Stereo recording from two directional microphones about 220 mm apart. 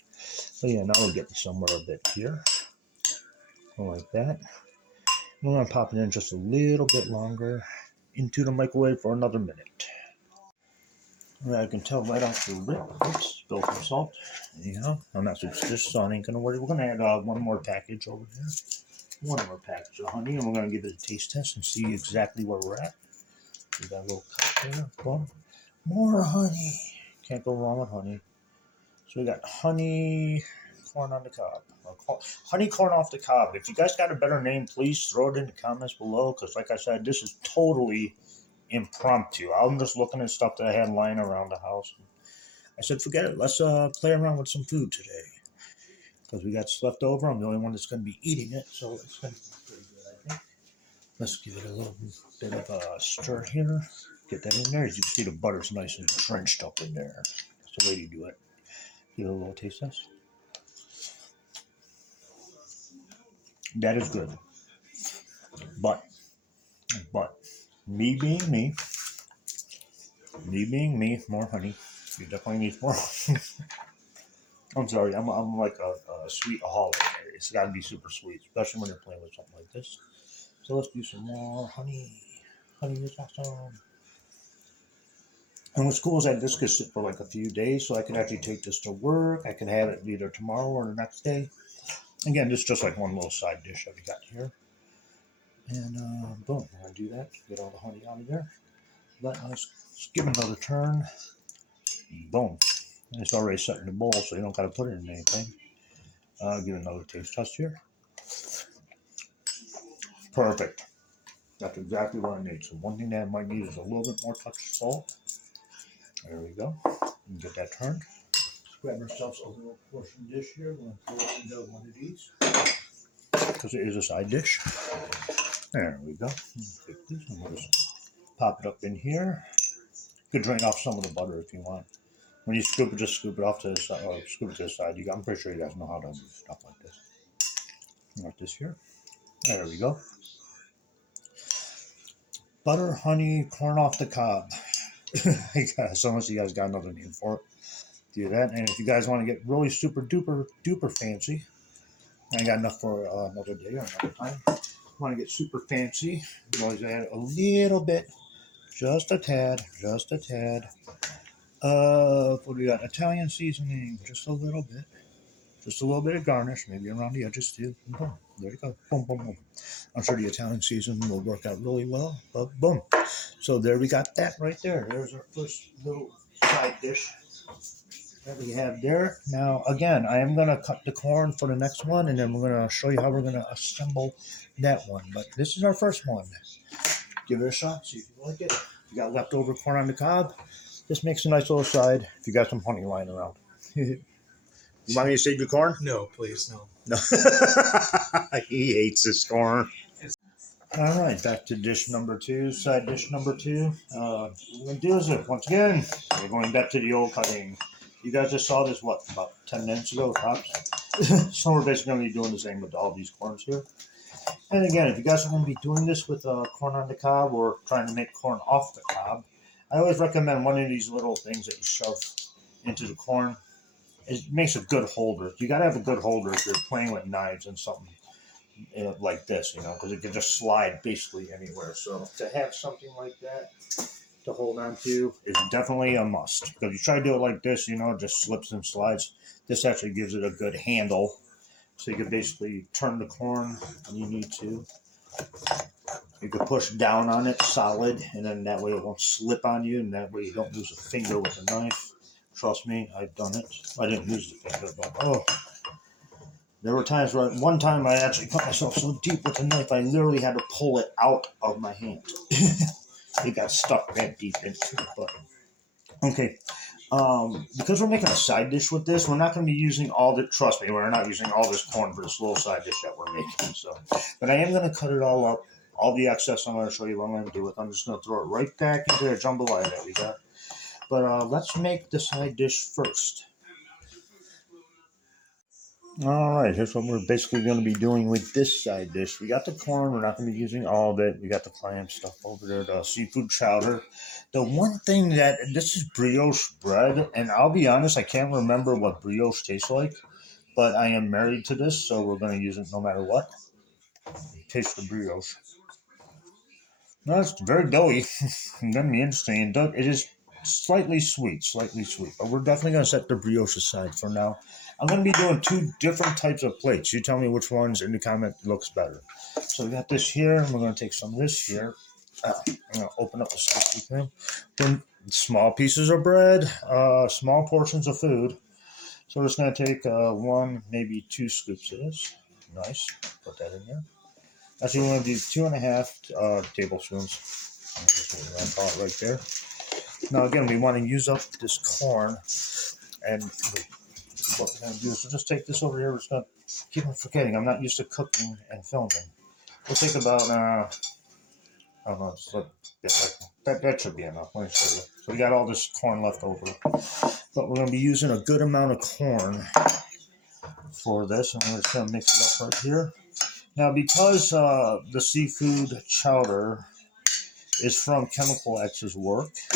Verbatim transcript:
So yeah, now we're getting somewhere a bit here. Like that. We're going to pop it in just a little bit longer into the microwave for another minute. Alright, I can tell right off the rip. Oops, spill some salt. Yeah, I'm not superstitious, so I ain't going to worry. We're going to add uh, one more package over here. One more package of honey, and we're going to give it a taste test and see exactly where we're at. We got a little cup there. Boom. More honey. Can't go wrong with honey. So we got honey corn on the cob. Or honey corn off the cob. If you guys got a better name, please throw it in the comments below. Because like I said, this is totally impromptu. I'm just looking at stuff that I had lying around the house. I said, forget it. Let's uh, play around with some food today. Because we got left over. I'm the only one that's going to be eating it. So it's going to be pretty good, I think. Let's give it a little bit of a stir here. Get that in there. As you can see, the butter's nice and drenched up in there. That's the way you do it. Give it a little taste test. That is good. But, but, me being me, me being me, more honey. You definitely need more. I'm sorry, I'm, I'm like a, a sweetaholic. It's got to be super sweet, especially when you're playing with something like this. So let's do some more honey. Honey is awesome. And what's cool is that this could sit for like a few days, so I can actually take this to work. I can have it either tomorrow or the next day. Again, this is just like one little side dish that we got here. And uh, boom, we're going to do that. Get all the honey out of there. Let us give it another turn. Boom. And it's already set in the bowl, so you don't got to put it in anything. Uh, give it another taste test here. Perfect. That's exactly what I need. So one thing that I might need is a little bit more touch of salt. There we go. And get that turned. Grab ourselves a little portion dish here. We're going to pour it into one of these because it is a side dish. There we go. Take this and we'll just pop it up in here. You could drain off some of the butter if you want. When you scoop it, just scoop it off to the side. Or scoop it to the side. You got, I'm pretty sure you guys know how to do stuff like this. Like this here. There we go. Butter, honey, corn off the cob. So much you guys got another name for it. Do that, and if you guys want to get really super duper duper fancy, I got enough for uh, another day or another time. Want to get super fancy? You always add a little bit, just a tad, just a tad. Uh, what do we got? Italian seasoning, just a little bit, just a little bit of garnish, maybe around the edges too. Boom, there you go. Boom, boom, boom. I'm sure the Italian seasoning will work out really well. But boom. So there we got that right there. There's our first little side dish that we have there. Now, again, I am going to cut the corn for the next one, and then we're going to show you how we're going to assemble that one. But this is our first one. Give it a shot, see if you like it. If you got leftover corn on the cob, this makes a nice little side if you got some honey lying around. You want me to save your corn? No, please, no. No. He hates his corn. All right, back to dish number two, side dish number two. Uh, we're going to do is, once again, we're going back to the old cutting. You guys just saw this, what, about ten minutes ago, tops? So we're basically going to be doing the same with all these corns here. And again, if you guys are going to be doing this with uh, corn on the cob or trying to make corn off the cob, I always recommend one of these little things that you shove into the corn. It makes a good holder. You got to have a good holder if you're playing with knives and something you know, like this, you know, because it can just slide basically anywhere. So to have something like that to hold on to is definitely a must. Because if you try to do it like this, you know, it just slips and slides. This actually gives it a good handle. So you can basically turn the corn when you need to. You can push down on it solid, and then that way it won't slip on you, and that way you don't lose a finger with a knife. Trust me, I've done it. I didn't lose the finger, but oh. There were times where, one time I actually put myself so deep with the knife, I literally had to pull it out of my hand. It got stuck that deep into it, but okay. Um, because we're making a side dish with this, we're not going to be using all the, trust me, we're not using all this corn for this little side dish that we're making. So, but I am going to cut it all up. All the excess I'm going to show you what I'm going to do with. I'm just going to throw it right back into the jambalaya that we got. But uh, let's make the side dish first. All right, here's what we're basically going to be doing with this side dish. We got the corn. We're not going to be using all of it. We got the clam stuff over there, the seafood chowder. The one thing that, this is brioche bread, and I'll be honest, I can't remember what brioche tastes like, but I am married to this, so we're going to use it no matter what. Taste the brioche. No, it's very doughy. It's going to be interesting. It is slightly sweet, slightly sweet, but we're definitely going to set the brioche aside for now. I'm going to be doing two different types of plates. You tell me which ones in the comment looks better. So we got this here, and we're going to take some of this here. Uh, I'm going to open up the sticky thing. Then small pieces of bread, uh, small portions of food. So we're just going to take uh, one, maybe two scoops of this. Nice. Put that in there. Actually, we're going to do two and a half uh, tablespoons. That's what we're going to call it right there. Now, again, we want to use up this corn, and what we're going to do is we'll just take this over here. We're just going to keep on forgetting. I'm not used to cooking and filming. We'll take about, uh, I don't know, it's like, that, that should be enough. Let me show you. So we got all this corn left over. But we're going to be using a good amount of corn for this, and we're just going to mix it up right here. Now, because uh, the seafood chowder is from Chemical X's work,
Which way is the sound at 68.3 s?
20° left (ahead or behind).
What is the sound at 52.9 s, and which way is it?
Cutlery, 30° left (ahead or behind).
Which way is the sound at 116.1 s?
30° left (ahead or behind).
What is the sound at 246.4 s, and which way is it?
Cutlery, 25° left (ahead or behind).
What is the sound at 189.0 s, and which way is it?
Speech, 55° left (ahead or behind).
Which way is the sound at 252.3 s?
25° left (ahead or behind).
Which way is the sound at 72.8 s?
35° left (ahead or behind).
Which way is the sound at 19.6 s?
15° left (ahead or behind).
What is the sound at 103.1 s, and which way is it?
Speech, 35° left (ahead or behind).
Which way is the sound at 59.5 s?
30° left (ahead or behind).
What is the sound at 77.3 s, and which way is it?
Speech, 40° left (ahead or behind).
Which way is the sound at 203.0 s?
25° left (ahead or behind).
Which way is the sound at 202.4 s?
40° left (ahead or behind).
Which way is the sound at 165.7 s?
45° left (ahead or behind).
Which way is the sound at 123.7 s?
35° left (ahead or behind).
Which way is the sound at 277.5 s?
20° left (ahead or behind).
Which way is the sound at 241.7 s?
25° left (ahead or behind).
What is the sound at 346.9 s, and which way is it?
Speech, 40° left (ahead or behind).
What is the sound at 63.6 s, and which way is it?
Speech, 30° left (ahead or behind).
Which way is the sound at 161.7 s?
40° left (ahead or behind).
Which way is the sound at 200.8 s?
60° left (ahead or behind).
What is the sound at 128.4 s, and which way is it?
Speech, 30° left (ahead or behind).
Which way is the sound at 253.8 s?
30° left (ahead or behind).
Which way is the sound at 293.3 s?
40° left (ahead or behind).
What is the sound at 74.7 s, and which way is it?
Speech, 30° left (ahead or behind).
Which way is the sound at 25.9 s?
35° left (ahead or behind).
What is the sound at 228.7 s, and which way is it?
Speech, 30° left (ahead or behind).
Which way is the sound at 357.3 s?
40° left (ahead or behind).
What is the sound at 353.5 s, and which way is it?
Speech, 40° left (ahead or behind).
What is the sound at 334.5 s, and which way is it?
Speech, 40° left (ahead or behind).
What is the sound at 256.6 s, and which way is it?
Speech, 25° left (ahead or behind).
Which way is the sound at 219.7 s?
30° left (ahead or behind).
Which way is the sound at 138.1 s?
35° left (ahead or behind).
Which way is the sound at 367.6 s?
40° left (ahead or behind).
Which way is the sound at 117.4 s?
35° left (ahead or behind).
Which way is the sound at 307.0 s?
45° left (ahead or behind).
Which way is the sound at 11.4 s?
65° left (ahead or behind).